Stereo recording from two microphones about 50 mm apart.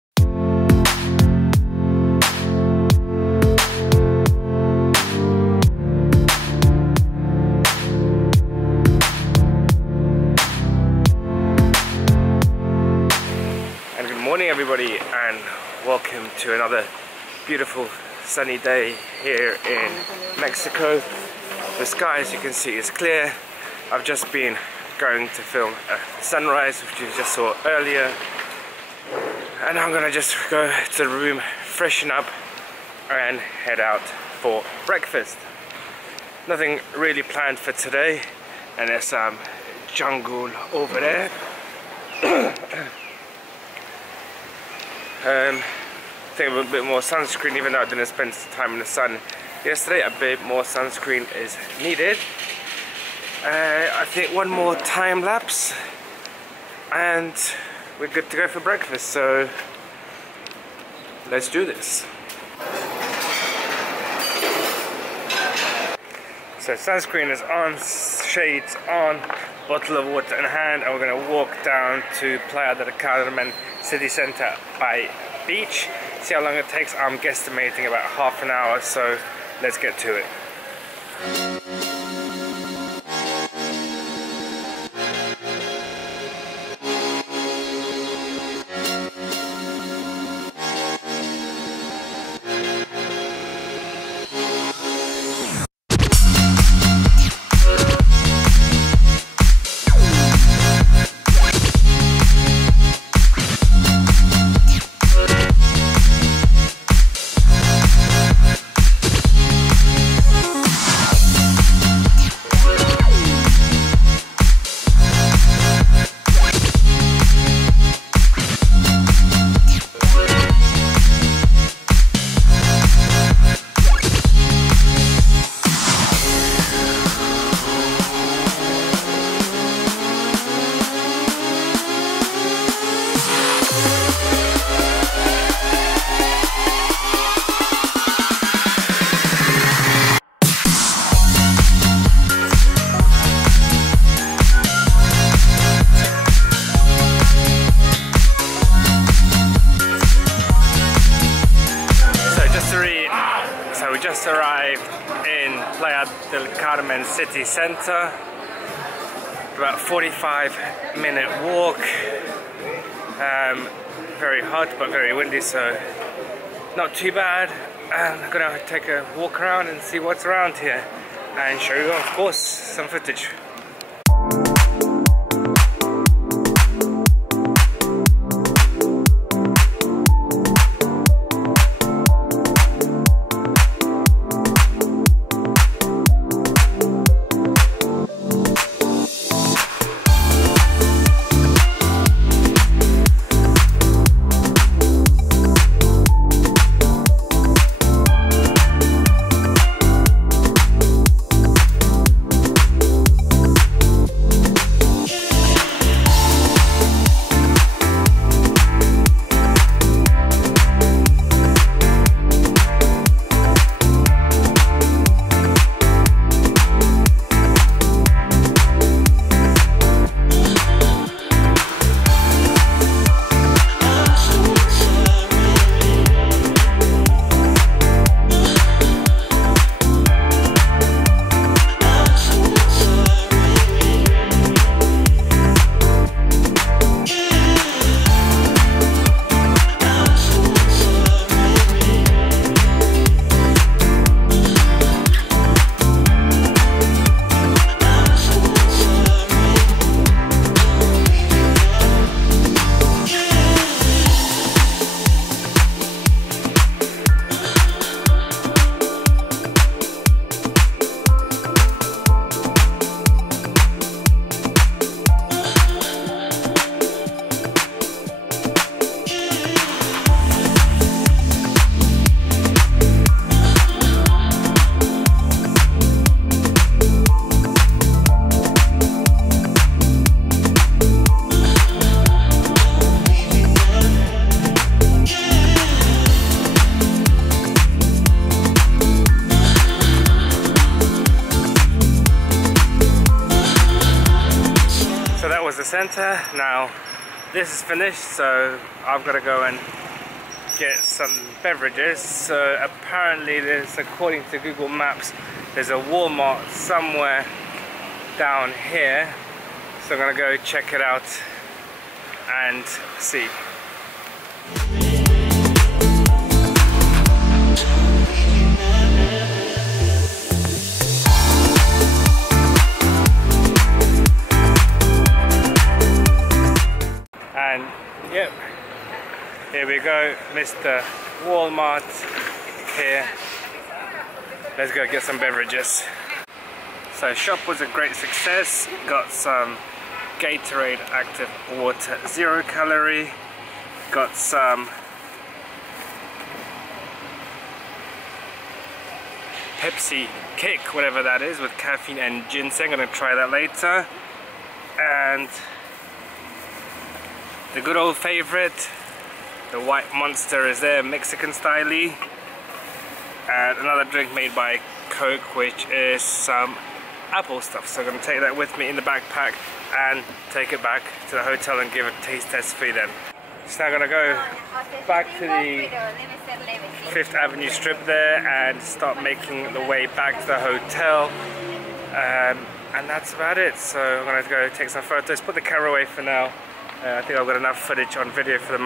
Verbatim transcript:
Everybody, and welcome to another beautiful sunny day here in Mexico. The sky, as you can see, is clear. I've just been going to film a sunrise, which you just saw earlier, and I'm gonna just go to the room, freshen up and head out for breakfast. Nothing really planned for today, and there's some jungle over there. Um, I think a bit more sunscreen, even though I didn't spend time in the sun yesterday. A bit more sunscreen is needed. Uh, I think one more time lapse and we're good to go for breakfast, so let's do this. So sunscreen is on, shades on, bottle of water in hand, and we're going to walk down to Playa del Carmen city center by beach. See how long it takes. I'm guesstimating about half an hour, so let's get to it. Just arrived in Playa del Carmen city center. About forty-five minute walk. Um, very hot but very windy, so not too bad. And I'm gonna take a walk around and see what's around here and show you, of course, some footage. The center. Now this is finished, so I've got to go and get some beverages. So apparently there's, according to Google Maps, there's a Walmart somewhere down here, so I'm gonna go check it out and see. And yep, here we go, Mister Walmart here. Let's go get some beverages. So shop was a great success. Got some Gatorade Active Water zero calorie. Got some Pepsi Kick, whatever that is, with caffeine and ginseng. I'm gonna try that later. And the good old favorite, the White Monster is there, Mexican style-y. And another drink made by Coke, which is some apple stuff. So I'm going to take that with me in the backpack and take it back to the hotel and give a taste test for you then. So now I'm going to go back to the Fifth Avenue strip there and start making the way back to the hotel. Um, and that's about it. So I'm going to go take some photos, put the camera away for now. Uh, I think I've got enough footage on video for the moment.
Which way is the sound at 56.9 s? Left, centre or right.
Centre.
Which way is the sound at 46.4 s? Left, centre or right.
Centre.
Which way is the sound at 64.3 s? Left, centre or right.
Centre.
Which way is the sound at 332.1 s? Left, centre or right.
Centre.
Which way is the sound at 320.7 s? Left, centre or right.
Centre.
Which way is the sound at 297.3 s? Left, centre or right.
Centre.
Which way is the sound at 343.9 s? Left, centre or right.
Centre.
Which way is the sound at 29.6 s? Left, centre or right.
Centre.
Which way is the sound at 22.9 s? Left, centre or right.
Centre.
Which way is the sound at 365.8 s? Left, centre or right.
Centre.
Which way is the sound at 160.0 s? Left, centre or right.
Centre.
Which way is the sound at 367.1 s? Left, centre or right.
Centre.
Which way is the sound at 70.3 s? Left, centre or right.
Centre.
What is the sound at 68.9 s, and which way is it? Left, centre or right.
A man's voice, centre.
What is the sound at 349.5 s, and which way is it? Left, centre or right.
Speech, centre.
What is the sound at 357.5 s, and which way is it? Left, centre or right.
Speech, centre.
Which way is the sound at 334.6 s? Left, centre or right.
Centre.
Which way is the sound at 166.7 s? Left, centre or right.
Centre.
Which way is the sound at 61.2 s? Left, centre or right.
Centre.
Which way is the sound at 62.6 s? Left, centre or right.
Centre.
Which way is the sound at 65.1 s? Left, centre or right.
Centre.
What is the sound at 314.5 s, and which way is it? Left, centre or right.
Music, centre.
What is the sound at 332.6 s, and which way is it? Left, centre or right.
Speech, centre.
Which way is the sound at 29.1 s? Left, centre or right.
Centre.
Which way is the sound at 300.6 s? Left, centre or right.
Centre.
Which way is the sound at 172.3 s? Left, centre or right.
Centre.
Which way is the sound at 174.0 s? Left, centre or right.
Centre.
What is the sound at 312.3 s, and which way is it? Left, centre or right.
Speech, centre.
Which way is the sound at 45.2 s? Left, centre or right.
Centre.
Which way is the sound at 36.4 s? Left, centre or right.
Centre.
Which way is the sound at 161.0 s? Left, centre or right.
Centre.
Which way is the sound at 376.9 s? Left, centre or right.
Centre.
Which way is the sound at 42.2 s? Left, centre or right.
Centre.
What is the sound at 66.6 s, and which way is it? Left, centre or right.
Speech, centre.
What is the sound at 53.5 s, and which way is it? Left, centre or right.
Speech, centre.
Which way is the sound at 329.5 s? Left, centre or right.
Centre.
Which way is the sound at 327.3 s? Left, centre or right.
Centre.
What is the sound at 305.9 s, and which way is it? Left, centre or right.
Speech, centre.